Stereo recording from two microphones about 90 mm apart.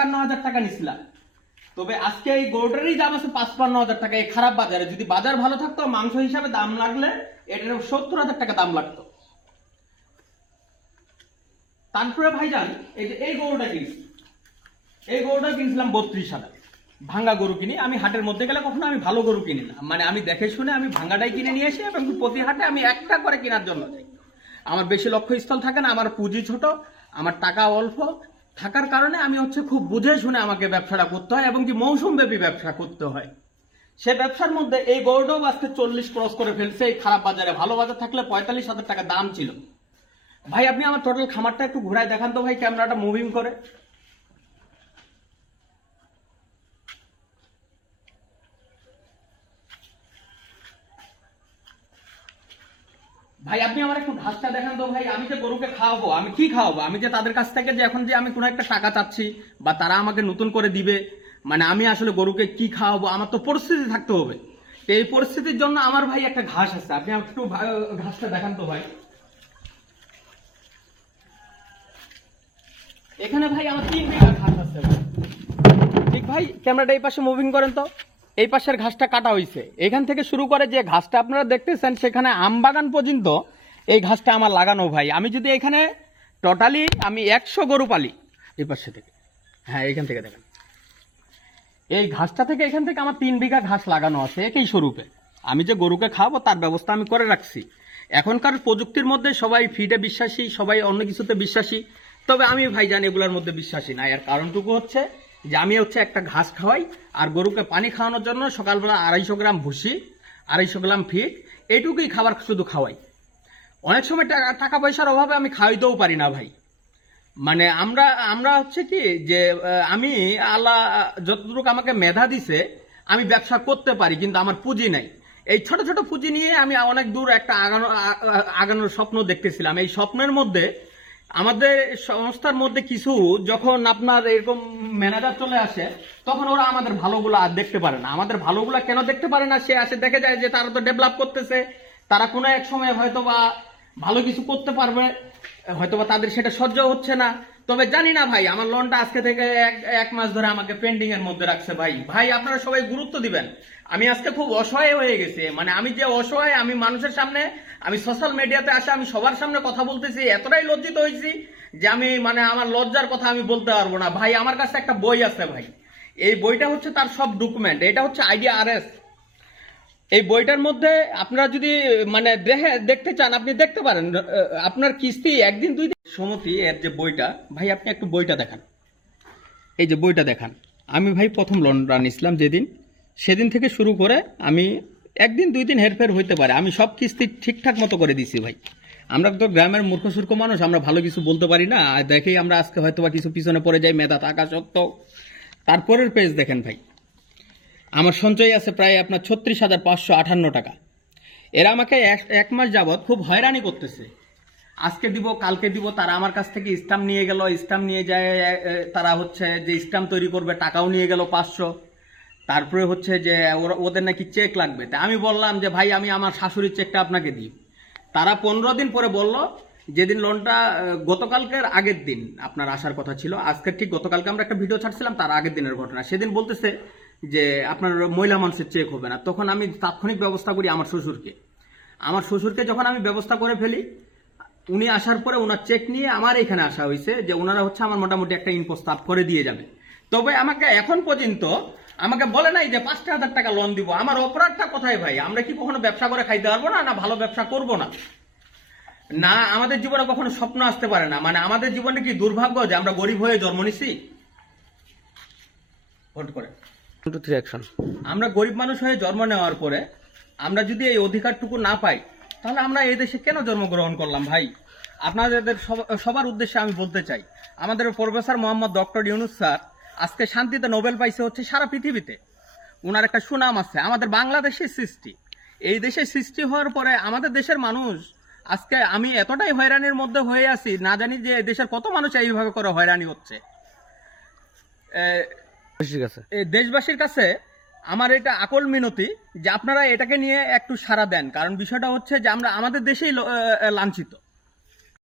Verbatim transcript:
পাঁচপান্ন হাজার টাকা নিছিলাম, তবে আজকে এই গরুটারই দাম আছে পাঁচপান্ন হাজার টাকা। এই খারাপ বাজারে যদি বাজার ভালো থাকতো, মাংস হিসাবে দাম লাগলে এটার সত্তর হাজার টাকা দাম লাগতো। তারপরে ভাইজান এই যে এই গরুটা কিনছি, এই গরুটা কিনছিলাম বত্রিশ হাজার। ভাঙ্গা গরু কিনি আমি, হাটের মধ্যে গেলে কখনো আমি ভালো গরু কিনি না, মানে আমি দেখে শুনে আমি ভাঙ্গাটাই কিনে নিয়ে এসে এবং প্রতি হাটে আমি একটা করে কেনার জন্য যাই। আমার বেশি লক্ষ্যস্থল থাকে না, আমার পুঁজি ছোট, আমার টাকা অল্প থাকার কারণে আমি হচ্ছে খুব বুঝে শুনে আমাকে ব্যবসাটা করতে হয় এবং কি মৌসুমব্যাপী ব্যবসা করতে হয়। সে ব্যবসার মধ্যে এই গরুটাও আজকে চল্লিশ ক্রস করে ফেলছে এই খারাপ বাজারে। ভালো বাজার থাকলে পঁয়তাল্লিশ হাজার টাকা দাম ছিল। ভাই আপনি আমার টোটাল খামারটা একটু ঘুরায় দেখান তো ভাই, ক্যামেরাটা মুভিং করে। ভাই আপনি আমার একটু ঘাসটা দেখান তো ভাই। আমি যে গরুকে খাওয়াবো, আমি কি খাওয়াবো? আমি যে তাদের কাছ থেকে যে এখন যে আমি কোনো একটা টাকা চাচ্ছি বা তারা আমাকে নতুন করে দিবে, মানে আমি আসলে গরুকে কি খাওয়াবো, আমার তো পরিস্থিতি থাকতে হবে। এই পরিস্থিতির জন্য আমার ভাই একটা ঘাস আছে, আপনি একটু ঘাসটা দেখান তো ভাই। এখানে ভাই আমার তিন বিঘা ঘাস আছে ভাই। ঠিক ভাই, ক্যামেরাটা এই পাশে মুভিং করেন তো। এই পাশের ঘাসটা কাটা হয়েছে, এখান থেকে শুরু করে যে ঘাসটা আপনারা দেখতেছেন সেখানে আম বাগান পর্যন্ত এই ঘাসটা আমার লাগানো ভাই। আমি যদি এখানে টোটালি আমি একশো গরু পালি, এই পাশে থেকে, হ্যাঁ এখান থেকে দেখেন, এই ঘাসটা থেকে এখান থেকে আমার তিন বিঘা ঘাস লাগানো আছে একই স্বরূপে। আমি যে গরুকে খাওয়াবো তার ব্যবস্থা আমি করে রাখছি। এখনকার প্রযুক্তির মধ্যে সবাই ফিডে বিশ্বাসী, সবাই অন্য কিছুতে বিশ্বাসী, তবে আমি ভাইজান এগুলোর মধ্যে বিশ্বাসী না। এর কারণটুকু হচ্ছে যে আমি হচ্ছে একটা ঘাস খাওয়াই, আর গরুকে পানি খাওয়ানোর জন্য সকালবেলা আড়াইশো গ্রাম ভুসি, আড়াইশো গ্রাম ফিড, এইটুকুই খাবার শুধু খাওয়াই। অনেক সময় টাকা পয়সার অভাবে আমি খাওয়াইতেও পারি না ভাই। মানে আমরা আমরা হচ্ছে কি যে আমি আল্লাহ যতটুকু আমাকে মেধা দিছে আমি ব্যবসা করতে পারি, কিন্তু আমার পুঁজি নাই। এই ছোট ছোট পুঁজি নিয়ে আমি অনেক দূর একটা আগানো আগানোর স্বপ্ন দেখতেছিলাম। এই স্বপ্নের মধ্যে আমাদের সংস্থার মধ্যে কিছু যখন আপনার এরকম ম্যানেজার চলে আসে, তখন ওরা আমাদের ভালোগুলো আর দেখতে পারে না। আমাদের ভালোগুলো কেন দেখতে পারে না? সে আসে দেখে যায় যে তারা তো ডেভেলপ করতেছে, তারা কোনো এক সময় হয়তো বা ভালো কিছু করতে পারবে, হয়তো বা তাদের সেটা সহ্য হচ্ছে না। তবে জানি না ভাই, আমার লোনটা আজকে থেকে এক এক মাস ধরে আমাকে পেন্ডিং এর মধ্যে রাখছে ভাই। ভাই আপনারা সবাই গুরুত্ব দিবেন। আমি আজকে খুব অসহায় হয়ে গেছি, মানে আমি যে অসহায়, আমি মানুষের সামনে, আমি সোশ্যাল মিডিয়াতে আসে আমি সবার সামনে কথা বলতেছি, এতটাই লজ্জিত হয়েছি যে আমি মানে আমার লজ্জার কথা আমি বলতে পারবো না ভাই। আমার কাছে একটা বই আছে ভাই, এই বইটা হচ্ছে তার সব ডকুমেন্ট, এটা হচ্ছে আইডিয়া আর এস। এই বইটার মধ্যে আপনারা যদি মানে দেখে দেখতে চান আপনি দেখতে পারেন। আপনার কিস্তি একদিন দুই দিন সমতি এর যে বইটা ভাই, আপনি একটু বইটা দেখান, এই যে বইটা দেখান। আমি ভাই প্রথম লোনটা নিয়েছিলাম যেদিন, সেদিন থেকে শুরু করে আমি একদিন দুই দিন হেরফের হইতে পারে, আমি সব কিস্তি ঠিকঠাক মতো করে দিছি ভাই। আমরা তো গ্রামের মূর্খ সূর্খ মানুষ, আমরা ভালো কিছু বলতে পারি না, দেখেই আমরা আজকে হয়তো বা কিছু পিছনে পড়ে যাই মেধা থাকা সত্ত্বেও। তারপরের পেজ দেখেন ভাই, আমার সঞ্চয় আছে প্রায় আপনার ছত্রিশ হাজার পাঁচশো আটান্ন টাকা। এরা আমাকে এক মাস যাবৎ খুব হয়রানি করতেছে, আজকে দিব কালকে দিব। তারা আমার কাছ থেকে স্ট্যাম্প নিয়ে গেল, স্ট্যাম্প নিয়ে যায়, তারা হচ্ছে যে স্ট্যাম্প তৈরি করবে টাকাও নিয়ে গেল পাঁচশো। তারপরে হচ্ছে যে ওদের নাকি চেক লাগবে, তা আমি বললাম যে ভাই আমি আমার শাশুড়ির চেকটা আপনাকে দিই। তারা পনেরো দিন পরে বলল, যেদিন লোনটা গতকালকের আগের দিন আপনার আসার কথা ছিল, আজকে ঠিক গতকালকে আমরা একটা ভিডিও ছাড়ছিলাম তার আগের দিনের ঘটনা, সেদিন বলতেছে যে আপনার মহিলা মানুষের চেক হবে না। তখন আমি তাৎক্ষণিক ব্যবস্থা করি আমার শ্বশুরকে। আমার শ্বশুরকে যখন আমি ব্যবস্থা করে ফেলি, উনি আসার পরে ওনার চেক নিয়ে আমার এখানে আসা হয়েছে যে ওনারা হচ্ছে আমার মোটামুটি একটা ইন প্রস্তাব করে দিয়ে যাবে। তবে আমাকে এখন পর্যন্ত আমাকে বলে নাই যে পাঁচটা হাজার টাকা লোন দিব। আমার অপরাধটা কোথায় ভাই? আমরা কি কখনো ব্যবসা করে খাইতে পারবো না? না ভালো ব্যবসা করব না? না আমাদের জীবনে কখনো স্বপ্ন আসতে পারে না? মানে আমাদের জীবনে কি দুর্ভাগ্য যে আমরা গরিব হয়ে জন্ম নিছি? করে আমরা গরিব মানুষ হয়ে জন্ম নেওয়ার পরে আমরা যদি এই অধিকারটুকু না পাই, তাহলে আমরা এই দেশে কেন জন্মগ্রহণ করলাম ভাই? আপনাদের সবার উদ্দেশ্যে আমি বলতে চাই, আমাদের professor Mohammad doctor Yunus sir আজকে শান্তিতে নোবেল পাইছে হচ্ছে সারা পৃথিবীতে, ওনার একটা সুনাম আছে। আমাদের বাংলাদেশের সৃষ্টি, এই দেশে সৃষ্টি হওয়ার পরে আমাদের দেশের মানুষ আজকে আমি এতটাই হয়রানির মধ্যে হয়ে আছি, না জানি যে দেশের কত মানুষ এইভাবে করে হয়রানি হচ্ছে। দেশবাসীর কাছে আমার এটা আকল মিনতি যে আপনারা এটাকে নিয়ে একটু সাড়া দেন, কারণ বিষয়টা হচ্ছে যে আমরা আমাদের দেশেই লাঞ্ছিত।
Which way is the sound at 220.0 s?
30° left (ahead or behind).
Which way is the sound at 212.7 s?
20° left (ahead or behind).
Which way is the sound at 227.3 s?
25° left (ahead or behind).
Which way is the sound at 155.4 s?
30° left (ahead or behind).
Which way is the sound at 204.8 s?
35° left (ahead or behind).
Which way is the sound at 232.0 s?
30° left (ahead or behind).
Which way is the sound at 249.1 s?
25° left (ahead or behind).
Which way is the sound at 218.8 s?
40° left (ahead or behind).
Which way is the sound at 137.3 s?
30° left (ahead or behind).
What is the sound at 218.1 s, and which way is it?
A man's voice, 55° left (ahead or behind).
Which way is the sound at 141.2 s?
30° left (ahead or behind).